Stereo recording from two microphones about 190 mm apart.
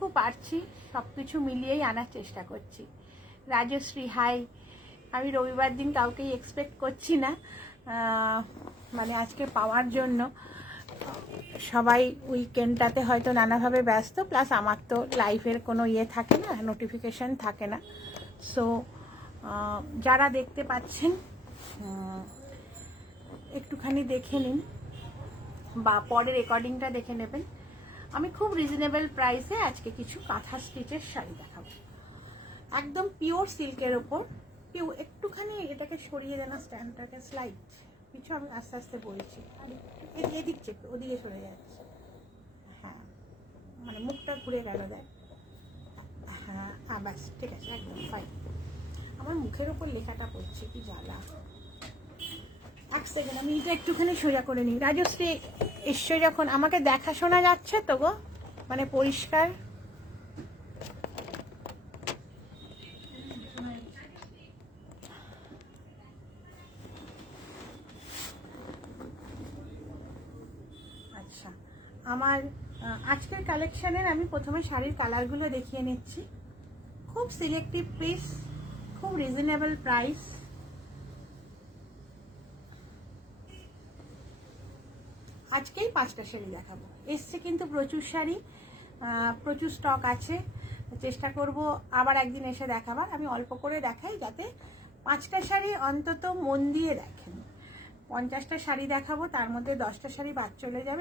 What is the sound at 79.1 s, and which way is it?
A woman's voice, 15° right (ahead or behind).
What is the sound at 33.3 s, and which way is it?
A woman's voice, 15° right (ahead or behind).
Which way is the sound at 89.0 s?
20° right (ahead or behind).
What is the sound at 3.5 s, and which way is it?
A woman's voice, 10° right (ahead or behind).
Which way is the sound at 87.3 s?
10° right (ahead or behind).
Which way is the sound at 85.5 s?
15° right (ahead or behind).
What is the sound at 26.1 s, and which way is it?
A woman's voice, 10° right (ahead or behind).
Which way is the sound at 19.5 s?
10° right (ahead or behind).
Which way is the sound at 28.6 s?
10° right (ahead or behind).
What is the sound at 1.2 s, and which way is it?
A woman's voice, 5° right (ahead or behind).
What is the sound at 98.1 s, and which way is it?
A woman's voice, 10° right (ahead or behind).